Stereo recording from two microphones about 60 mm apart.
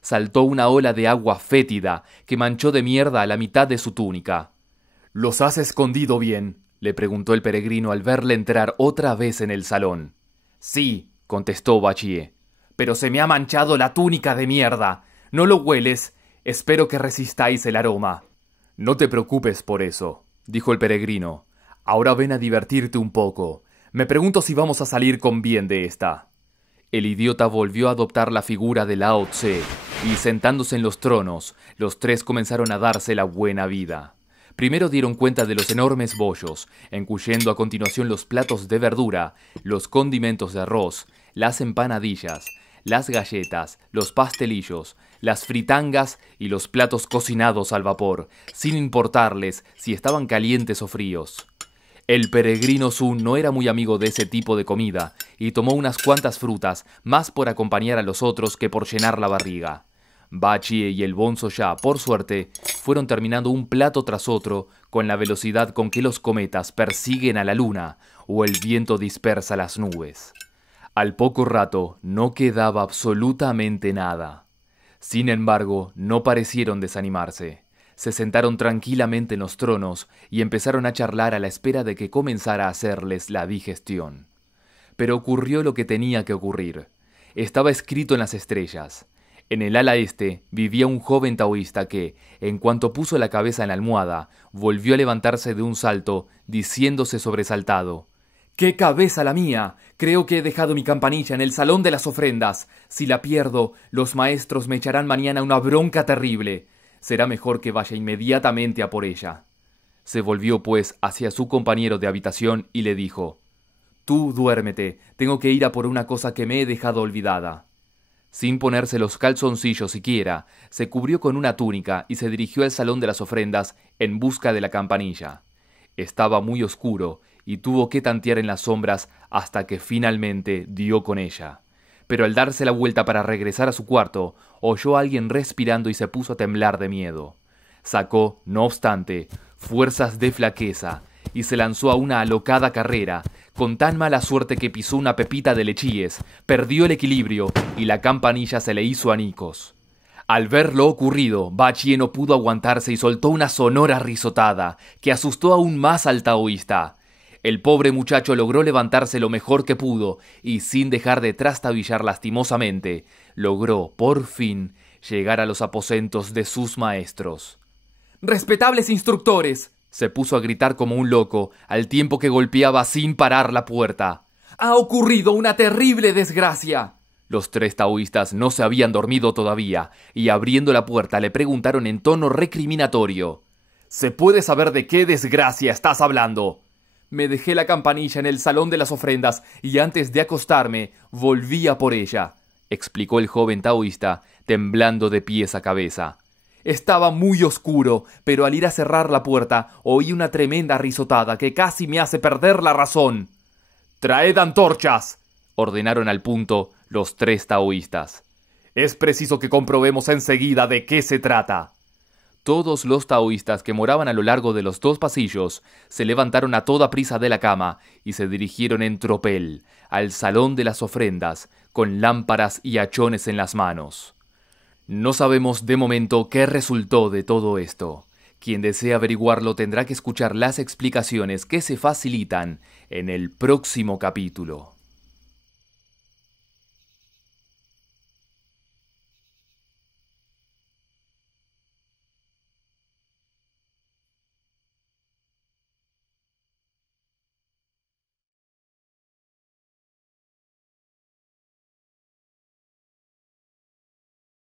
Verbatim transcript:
Saltó una ola de agua fétida que manchó de mierda a la mitad de su túnica. —¿Los has escondido bien? —le preguntó el peregrino al verle entrar otra vez en el salón. —Sí —contestó Bachie—, pero se me ha manchado la túnica de mierda. ¿No lo hueles? Espero que resistáis el aroma. —No te preocupes por eso —dijo el peregrino—. Ahora ven a divertirte un poco. Me pregunto si vamos a salir con bien de esta. El idiota volvió a adoptar la figura de Lao Tse, y sentándose en los tronos, los tres comenzaron a darse la buena vida. Primero dieron cuenta de los enormes bollos, incluyendo a continuación los platos de verdura, los condimentos de arroz, las empanadillas, las galletas, los pastelillos, las fritangas y los platos cocinados al vapor, sin importarles si estaban calientes o fríos. El peregrino Sun no era muy amigo de ese tipo de comida y tomó unas cuantas frutas, más por acompañar a los otros que por llenar la barriga. Bachie y el bonzo ya, por suerte, fueron terminando un plato tras otro con la velocidad con que los cometas persiguen a la luna o el viento dispersa las nubes. Al poco rato no quedaba absolutamente nada. Sin embargo, no parecieron desanimarse. Se sentaron tranquilamente en los tronos y empezaron a charlar a la espera de que comenzara a hacerles la digestión. Pero ocurrió lo que tenía que ocurrir. Estaba escrito en las estrellas. En el ala este vivía un joven taoísta que, en cuanto puso la cabeza en la almohada, volvió a levantarse de un salto, diciéndose sobresaltado: «¡Qué cabeza la mía! Creo que he dejado mi campanilla en el salón de las ofrendas. Si la pierdo, los maestros me echarán mañana una bronca terrible. Será mejor que vaya inmediatamente a por ella». Se volvió pues hacia su compañero de habitación y le dijo: «Tú duérmete, tengo que ir a por una cosa que me he dejado olvidada». Sin ponerse los calzoncillos siquiera, se cubrió con una túnica y se dirigió al salón de las ofrendas en busca de la campanilla. Estaba muy oscuro y tuvo que tantear en las sombras hasta que finalmente dio con ella. Pero al darse la vuelta para regresar a su cuarto, oyó a alguien respirando y se puso a temblar de miedo. Sacó, no obstante, fuerzas de flaqueza y se lanzó a una alocada carrera, con tan mala suerte que pisó una pepita de lechíes, perdió el equilibrio y la campanilla se le hizo anicos. Al ver lo ocurrido, Bachie no pudo aguantarse y soltó una sonora risotada, que asustó aún más al taoísta. El pobre muchacho logró levantarse lo mejor que pudo y, sin dejar de trastabillar lastimosamente, logró, por fin, llegar a los aposentos de sus maestros. «¡Respetables instructores!», se puso a gritar como un loco, al tiempo que golpeaba sin parar la puerta. «¡Ha ocurrido una terrible desgracia!». Los tres taoístas no se habían dormido todavía, y abriendo la puerta le preguntaron en tono recriminatorio: «¿Se puede saber de qué desgracia estás hablando?». «Me dejé la campanilla en el salón de las ofrendas y antes de acostarme volví a por ella», explicó el joven taoísta, temblando de pies a cabeza. «Estaba muy oscuro, pero al ir a cerrar la puerta oí una tremenda risotada que casi me hace perder la razón». «¡Traed antorchas!», ordenaron al punto los tres taoístas. «Es preciso que comprobemos enseguida de qué se trata». Todos los taoístas que moraban a lo largo de los dos pasillos se levantaron a toda prisa de la cama y se dirigieron en tropel al salón de las ofrendas, con lámparas y hachones en las manos. No sabemos de momento qué resultó de todo esto. Quien desee averiguarlo tendrá que escuchar las explicaciones que se facilitan en el próximo capítulo.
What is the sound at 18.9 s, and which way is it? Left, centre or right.
Speech, right.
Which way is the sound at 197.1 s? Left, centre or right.
Left.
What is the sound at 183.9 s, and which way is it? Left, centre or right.
Speech, right.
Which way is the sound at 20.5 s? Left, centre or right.
Centre.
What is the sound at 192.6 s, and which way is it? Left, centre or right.
Speech, centre.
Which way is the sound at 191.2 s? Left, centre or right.
Left.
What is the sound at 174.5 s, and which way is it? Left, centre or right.
Speech, left.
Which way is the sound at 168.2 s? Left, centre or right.
Left.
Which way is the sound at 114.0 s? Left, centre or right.
Left.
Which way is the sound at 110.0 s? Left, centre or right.
Centre.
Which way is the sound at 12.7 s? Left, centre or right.
Left.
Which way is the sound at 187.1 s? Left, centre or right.
Left.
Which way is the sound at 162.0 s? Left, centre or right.
Centre.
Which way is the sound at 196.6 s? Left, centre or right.
Left.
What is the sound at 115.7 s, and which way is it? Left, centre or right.
Speech, left.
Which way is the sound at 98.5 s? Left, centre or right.
Left.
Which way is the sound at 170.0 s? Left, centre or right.
Centre.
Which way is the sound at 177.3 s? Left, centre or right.
Centre.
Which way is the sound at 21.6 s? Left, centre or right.
Right.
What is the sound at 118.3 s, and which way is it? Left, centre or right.
Speech, centre.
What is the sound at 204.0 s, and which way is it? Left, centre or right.
Speech, right.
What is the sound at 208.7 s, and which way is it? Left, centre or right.
Speech, right.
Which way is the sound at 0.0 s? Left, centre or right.
Centre.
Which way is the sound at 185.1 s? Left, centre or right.
Right.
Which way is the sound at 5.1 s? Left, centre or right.
Right.